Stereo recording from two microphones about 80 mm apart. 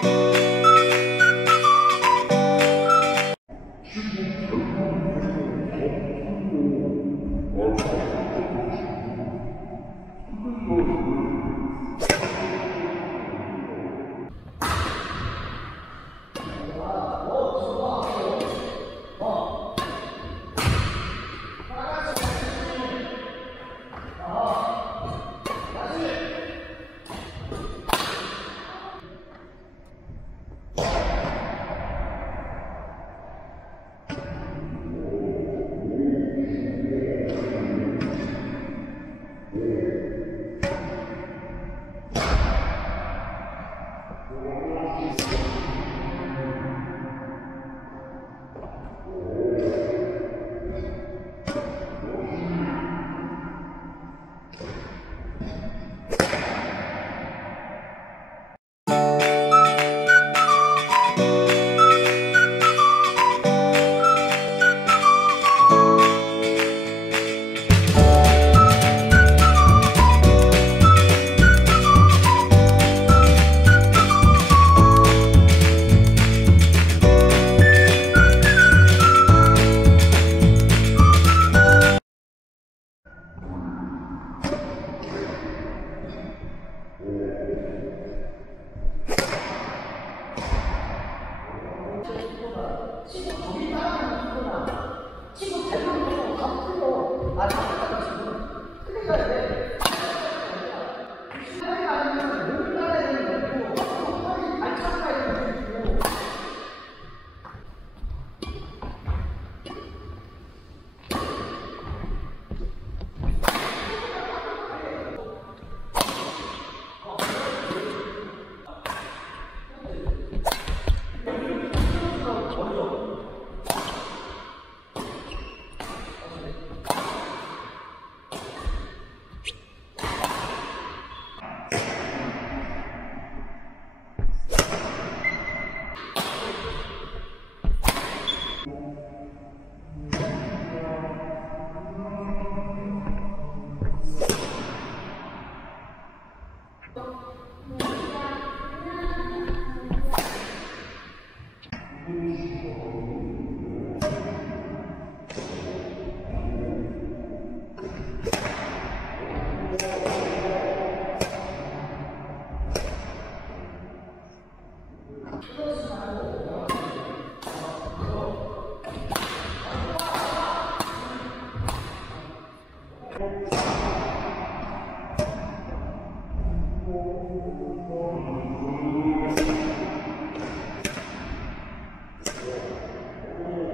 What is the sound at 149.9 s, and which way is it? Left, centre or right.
Music, centre.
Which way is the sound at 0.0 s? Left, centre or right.
Centre.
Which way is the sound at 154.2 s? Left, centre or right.
Centre.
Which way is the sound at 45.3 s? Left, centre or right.
Centre.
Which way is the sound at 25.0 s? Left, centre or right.
Centre.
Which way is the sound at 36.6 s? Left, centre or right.
Centre.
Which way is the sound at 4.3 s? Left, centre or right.
Centre.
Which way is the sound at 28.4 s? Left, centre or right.
Centre.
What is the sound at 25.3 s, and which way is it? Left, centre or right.
Music, centre.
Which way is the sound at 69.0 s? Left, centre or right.
Centre.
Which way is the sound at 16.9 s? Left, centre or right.
Centre.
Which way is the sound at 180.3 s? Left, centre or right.
Centre.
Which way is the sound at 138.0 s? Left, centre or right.
Centre.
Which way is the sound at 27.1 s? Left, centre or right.
Centre.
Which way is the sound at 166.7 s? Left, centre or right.
Centre.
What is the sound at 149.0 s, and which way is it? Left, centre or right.
Music, centre.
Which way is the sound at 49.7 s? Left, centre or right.
Centre.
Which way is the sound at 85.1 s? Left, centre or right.
Centre.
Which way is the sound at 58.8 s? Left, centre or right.
Centre.